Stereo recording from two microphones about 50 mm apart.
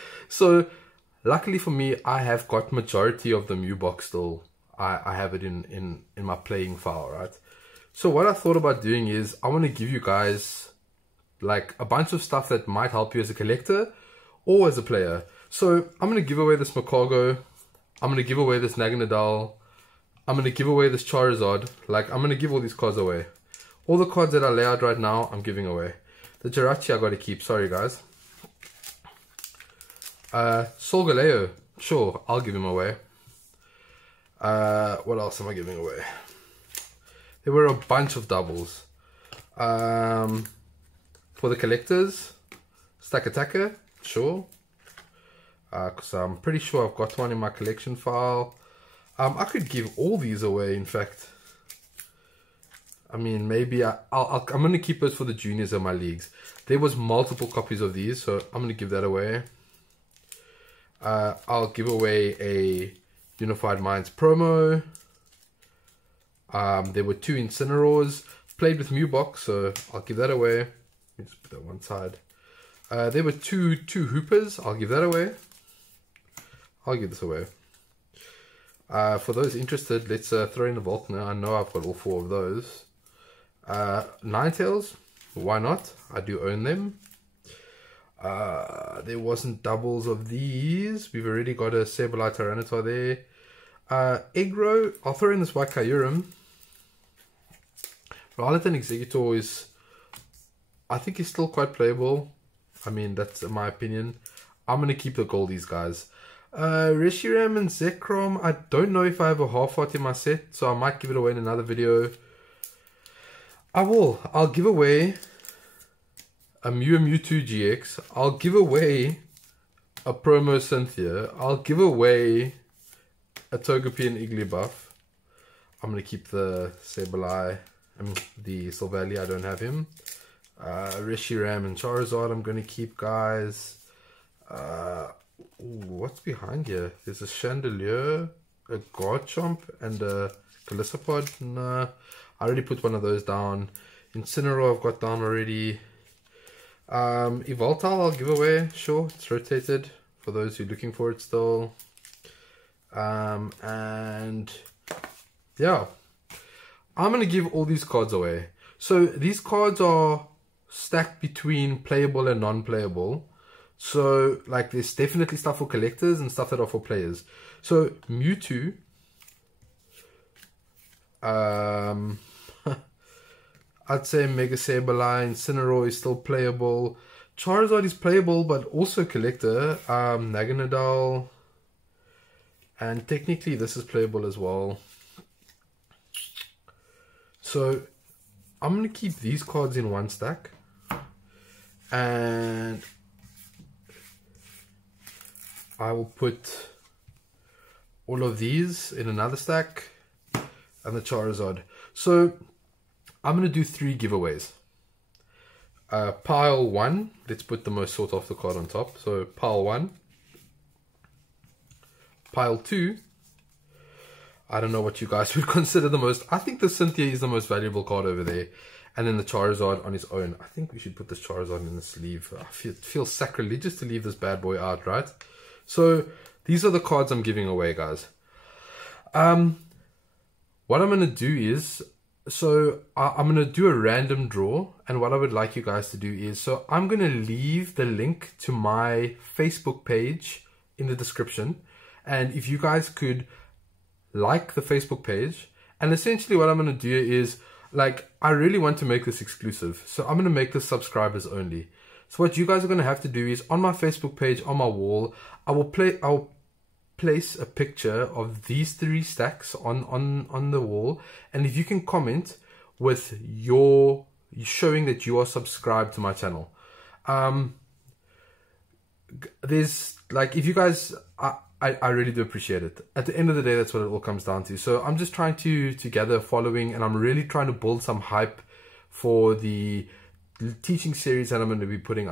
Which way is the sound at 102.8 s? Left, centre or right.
Left.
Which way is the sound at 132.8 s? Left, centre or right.
Centre.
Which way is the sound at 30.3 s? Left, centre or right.
Left.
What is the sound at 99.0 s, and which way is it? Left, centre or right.
Speech, left.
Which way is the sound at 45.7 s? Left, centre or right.
Left.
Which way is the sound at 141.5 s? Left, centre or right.
Centre.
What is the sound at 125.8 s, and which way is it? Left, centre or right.
Speech, left.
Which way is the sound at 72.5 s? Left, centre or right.
Centre.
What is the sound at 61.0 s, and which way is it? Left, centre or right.
Speech, centre.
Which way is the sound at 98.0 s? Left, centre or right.
Left.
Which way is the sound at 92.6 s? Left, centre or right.
Left.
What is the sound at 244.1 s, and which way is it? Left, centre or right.
Speech, left.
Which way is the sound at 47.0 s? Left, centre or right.
Left.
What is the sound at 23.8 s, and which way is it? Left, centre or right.
Speech, left.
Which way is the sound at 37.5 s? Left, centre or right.
Left.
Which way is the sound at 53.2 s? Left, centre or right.
Left.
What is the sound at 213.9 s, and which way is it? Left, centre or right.
Speech, centre.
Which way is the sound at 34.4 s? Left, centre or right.
Centre.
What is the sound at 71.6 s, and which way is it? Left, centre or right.
Speech, left.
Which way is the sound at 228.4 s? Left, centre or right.
Left.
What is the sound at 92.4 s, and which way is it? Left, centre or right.
Speech, centre.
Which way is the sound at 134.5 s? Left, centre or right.
Left.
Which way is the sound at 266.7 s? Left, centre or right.
Left.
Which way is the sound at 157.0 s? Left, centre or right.
Centre.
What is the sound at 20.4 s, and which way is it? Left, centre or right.
Speech, left.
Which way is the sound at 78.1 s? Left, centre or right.
Centre.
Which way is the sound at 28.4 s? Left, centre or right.
Left.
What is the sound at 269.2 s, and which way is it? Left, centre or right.
Speech, left.